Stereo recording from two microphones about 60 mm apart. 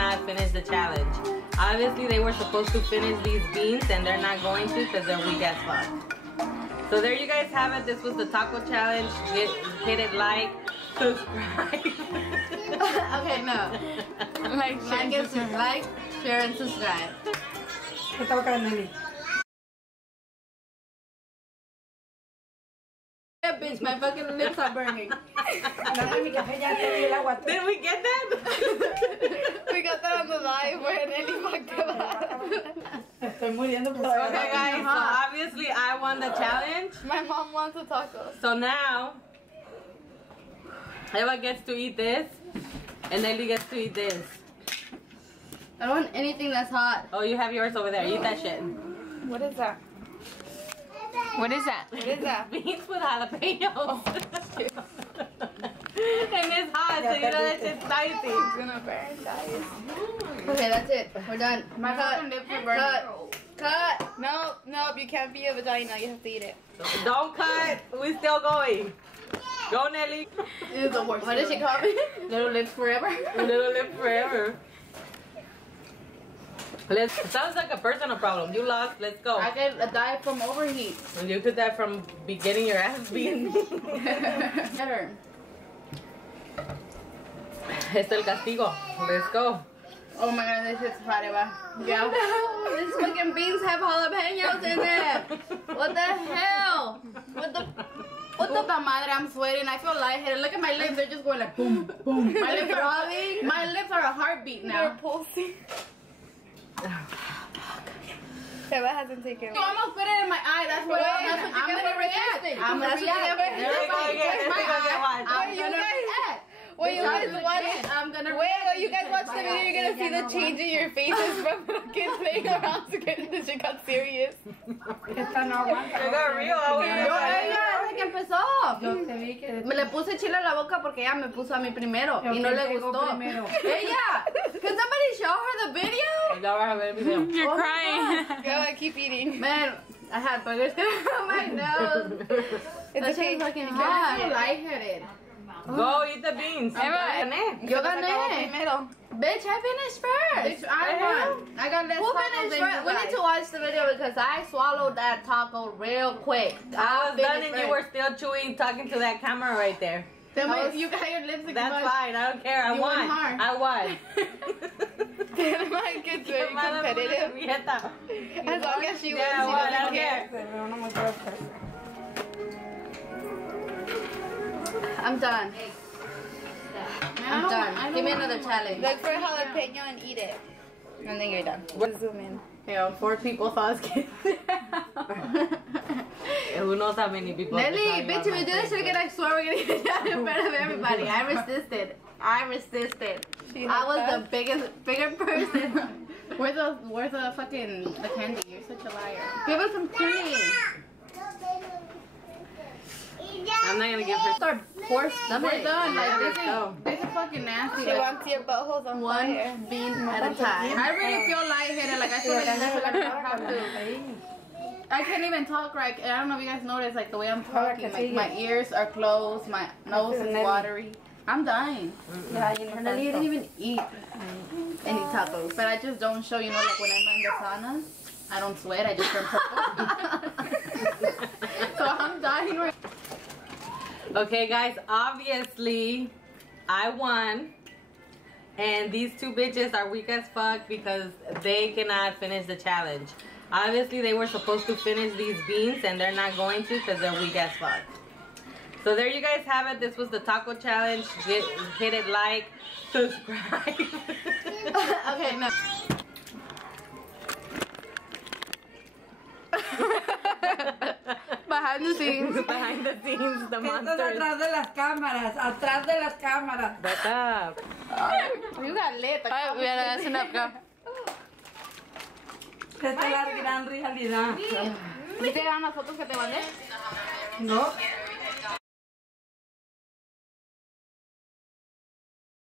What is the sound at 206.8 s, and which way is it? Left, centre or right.
A woman's voice, right.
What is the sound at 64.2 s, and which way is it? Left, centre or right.
A woman's voice, right.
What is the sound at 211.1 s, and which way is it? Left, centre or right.
A woman's voice, right.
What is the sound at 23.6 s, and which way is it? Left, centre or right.
A woman's voice, centre.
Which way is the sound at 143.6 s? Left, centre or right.
Right.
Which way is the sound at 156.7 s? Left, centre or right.
Centre.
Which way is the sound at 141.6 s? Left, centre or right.
Centre.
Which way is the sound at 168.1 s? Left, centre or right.
Right.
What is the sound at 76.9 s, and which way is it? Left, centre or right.
A woman's voice, centre.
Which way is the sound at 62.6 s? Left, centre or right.
Centre.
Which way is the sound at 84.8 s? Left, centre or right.
Centre.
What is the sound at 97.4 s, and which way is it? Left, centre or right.
Chuckle, centre.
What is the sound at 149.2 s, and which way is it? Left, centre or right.
A woman's voice, centre.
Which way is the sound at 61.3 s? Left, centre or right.
Centre.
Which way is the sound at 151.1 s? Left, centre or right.
Centre.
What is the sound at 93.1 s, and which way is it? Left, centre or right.
A woman's voice, centre.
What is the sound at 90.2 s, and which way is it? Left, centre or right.
A woman's voice, centre.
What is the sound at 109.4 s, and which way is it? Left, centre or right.
A woman's voice, centre.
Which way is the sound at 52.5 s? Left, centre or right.
Centre.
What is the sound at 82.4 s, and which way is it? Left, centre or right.
A woman's voice, left.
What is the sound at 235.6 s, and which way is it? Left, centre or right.
Speech, centre.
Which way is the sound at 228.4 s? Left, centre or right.
Centre.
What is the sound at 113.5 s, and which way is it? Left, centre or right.
A woman's voice, centre.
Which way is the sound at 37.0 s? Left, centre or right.
Right.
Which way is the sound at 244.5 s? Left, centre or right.
Left.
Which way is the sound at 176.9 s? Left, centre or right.
Right.